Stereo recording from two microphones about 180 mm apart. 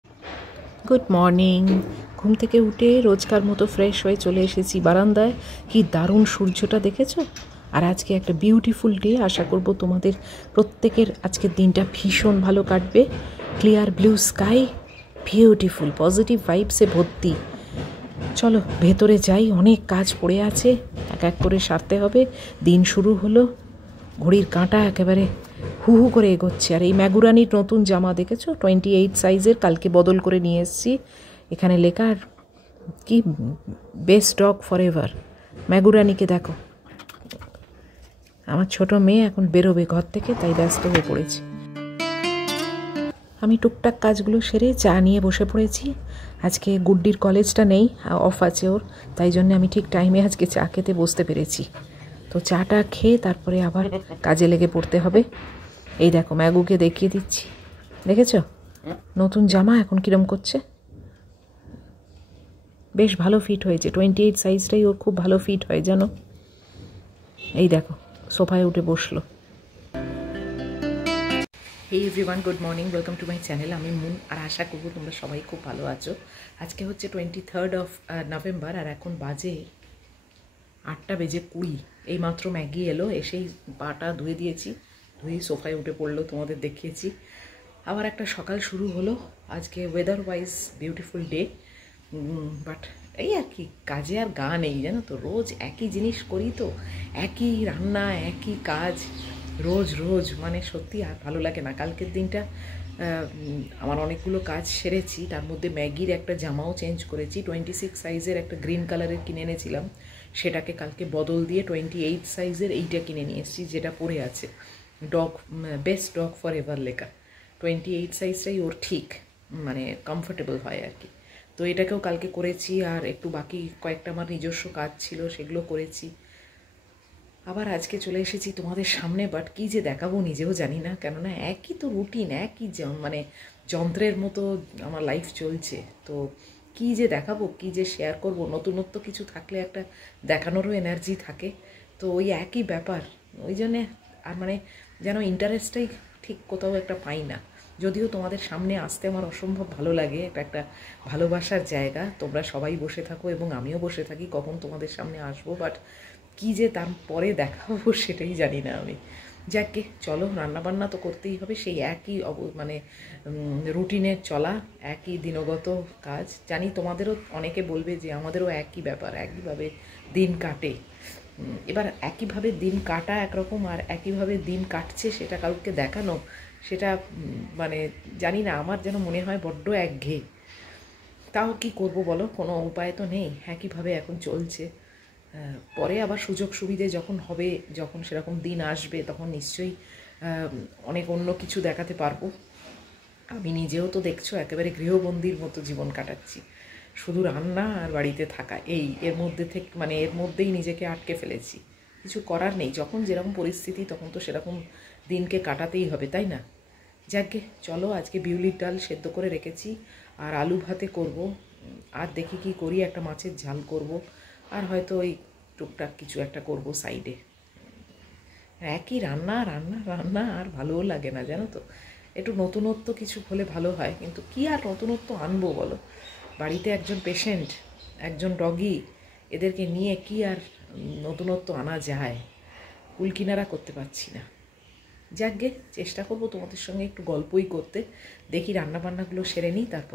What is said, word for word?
Good morning. ঘুম থেকে উঠে রোজকার মতো ফ্রেশ হয়ে চলে এসেছি বারান্দায়। কি দারুণ সূর্যটা দেখেছো? আর আজকে একটা বিউটিফুল ডে। আশা করব তোমাদের প্রত্যেকের আজকের দিনটা ভীষণ ভালো কাটবে। Clear blue sky, beautiful, positive ভাইবসে ভর্তি। চলো ভেতরে যাই, অনেক কাজ পড়ে আছে, এক এক করে সারতে হবে। দিন শুরু হলো, ঘড়ির কাঁটা একেবারে হু হু করে এগোচ্ছে। আর এই ম্যাগুরানির নতুন জামা দেখেছো, টোয়েন্টি এইট সাইজের, কালকে বদল করে নিয়ে এসেছি। এখানে লেখা কি, বেস্ট ডগ ফর এভার। ম্যাগুরানিকে দেখো, আমার ছোট মেয়ে এখন বেরোবে ঘর থেকে, তাই ব্যস্ত হয়ে পড়েছি। আমি টুকটাক কাজগুলো সেরে চা নিয়ে বসে পড়েছি। আজকে গুড্ডির কলেজটা নেই, অফ আছে ওর, তাই জন্য আমি ঠিক টাইমে আজকে চা খেতে বসতে পেরেছি। তো চাটা খেয়ে তারপরে আবার কাজে লেগে পড়তে হবে। এই দেখো ম্যাগুকে দেখিয়ে দিচ্ছি, দেখেছো নতুন জামা এখন কীরম করছে, বেশ ভালো ফিট হয়েছে। টোয়েন্টি এইট সাইজটাই ওর খুব ভালো ফিট হয় জানো। এই দেখো সোফায় উঠে বসলো। হেই everyone, good morning, welcome to my channel. আমি মুন, আর আশা করবো তোমরা সবাই খুব ভালো আছো। আজকে হচ্ছে টোয়েন্টি থার্ড অফ নভেম্বর, আর এখন বাজে আটটা বেজে কুড়ি। এই মাত্র ম্যাগি এলো, এসেই পাটা ধুয়ে দিয়েছি, ধুয়ে সোফায় উঠে পড়লো, তোমাদের দেখিয়েছি। আবার একটা সকাল শুরু হলো। আজকে weather wise beautiful day, but এই আর কি, কাজে আর গা নেই জানো তো। রোজ একই জিনিস করি তো, একই রান্না, একই কাজ, রোজ রোজ, মানে সত্যি আর ভালো লাগে না। কালকের দিনটা আমার অনেকগুলো কাজ সেরেছি, তার মধ্যে ম্যাগির একটা জামাও চেঞ্জ করেছি। টোয়েন্টি সিক্স সাইজের একটা গ্রিন কালারের কিনে এনেছিলাম, সেটাকে কালকে বদল দিয়ে টোয়েন্টি এইট সাইজের এইটা কিনে নিয়ে এসেছি, যেটা পরে আছে dog, best dog for ever লেখা। টোয়েন্টি এইট সাইজটাই ওর ঠিক, মানে কমফোর্টেবল হয় আর কি। তো এটাকেও কালকে করেছি, আর একটু বাকি কয়েকটা আমার নিজস্ব কাজ ছিল সেগুলো করেছি। আবার আজকে চলে এসেছি তোমাদের সামনে, বাট কী যে দেখাবো নিজেও জানি না, কেননা একই তো রুটিন, একই মানে যন্ত্রের মতো আমার লাইফ চলছে। তো কী যে দেখাবো, কী যে শেয়ার করব, নতুনত্ব কিছু থাকলে একটা দেখানোরও এনার্জি থাকে। তো ওই একই ব্যাপার, ওই জন্যে আর মানে যেন ইন্টারেস্টটাই ঠিক কোথাও একটা পাই না। যদিও তোমাদের সামনে আসতে আমার অসম্ভব ভালো লাগে, এটা একটা ভালোবাসার জায়গা। তোমরা সবাই বসে থাকো এবং আমিও বসে থাকি কখন তোমাদের সামনে আসবো, বাট কী যে তারপরে দেখাবো সেটাই জানি না আমি। যাকে চলো, রান্নাবান্না তো করতেই হবে, সেই একই অব মানে রুটিনের চলা, একই দিনগত কাজ। জানি তোমাদেরও অনেকে বলবে যে আমাদেরও একই ব্যাপার, একইভাবে দিন কাটে। এবার একইভাবে দিন কাটা একরকম, আর একইভাবে দিন কাটছে সেটা কাউকে দেখানো, সেটা মানে জানি না, আমার যেন মনে হয় বড্ড একঘেয়ে। তাও কি করব বলো, কোনো উপায় তো নেই, একইভাবে এখন চলছে। পরে আবার সুযোগ সুবিধে যখন হবে, যখন সেরকম দিন আসবে, তখন নিশ্চয়ই অনেক অন্য কিছু দেখাতে পারবো। আমি নিজেও তো দেখছো একেবারে গৃহবন্দির মতো জীবন কাটাচ্ছি, শুধু রান্না আর বাড়িতে থাকা, এই এর মধ্যে থেকে মানে এর মধ্যেই নিজেকে আটকে ফেলেছি। কিছু করার নেই, যখন যেরকম পরিস্থিতি তখন তো সেরকম দিনকে কাটাতেই হবে, তাই না? যাকে চলো, আজকে বিউলির ডাল সেদ্ধ করে রেখেছি, আর আলু ভাতে করব, আর দেখি কি করি, একটা মাছের ঝাল করব, আর হয়তো ওই টুকটাক কিছু একটা করব সাইডে। একই রান্না রান্না রান্না আর ভালোও লাগে না জানো তো। একটু নতুনত্ব কিছু হলে ভালো হয়, কিন্তু কি আর নতুনত্ব আনবো বলো। বাড়িতে একজন পেশেন্ট, একজন ডগি, এদেরকে নিয়ে কি আর নতুনত্ব আনা যায়? কুল কিনারা করতে পারছি না। যাকগে, চেষ্টা করবো তোমাদের সঙ্গে একটু গল্পই করতে। দেখি রান্নাবান্নাগুলো সেরে নিই, তারপর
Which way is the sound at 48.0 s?
5° left (ahead or behind).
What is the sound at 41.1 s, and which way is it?
Music, 5° left (ahead or behind).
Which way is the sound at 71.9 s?
10° left (ahead or behind).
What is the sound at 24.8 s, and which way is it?
Speech, 35° left (ahead or behind).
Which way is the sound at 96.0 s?
10° left (ahead or behind).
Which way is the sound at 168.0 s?
10° left (ahead or behind).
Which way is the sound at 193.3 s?
10° left (ahead or behind).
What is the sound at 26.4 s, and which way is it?
Speech, 5° left (ahead or behind).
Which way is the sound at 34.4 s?
35° left (ahead or behind).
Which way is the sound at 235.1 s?
10° left (ahead or behind).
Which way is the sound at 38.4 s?
35° left (ahead or behind).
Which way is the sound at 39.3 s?
5° left (ahead or behind).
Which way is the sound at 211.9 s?
10° left (ahead or behind).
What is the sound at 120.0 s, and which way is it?
Speech, 10° left (ahead or behind).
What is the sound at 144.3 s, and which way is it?
Speech, 5° left (ahead or behind).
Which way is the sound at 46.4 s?
Centre (ahead or behind).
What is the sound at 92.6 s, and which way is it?
Speech, 5° left (ahead or behind).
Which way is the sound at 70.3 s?
Centre (ahead or behind).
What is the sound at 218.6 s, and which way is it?
Speech, 10° left (ahead or behind).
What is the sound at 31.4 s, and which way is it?
Speech, 5° left (ahead or behind).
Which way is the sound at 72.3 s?
10° left (ahead or behind).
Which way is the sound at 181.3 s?
10° left (ahead or behind).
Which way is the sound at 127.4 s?
10° left (ahead or behind).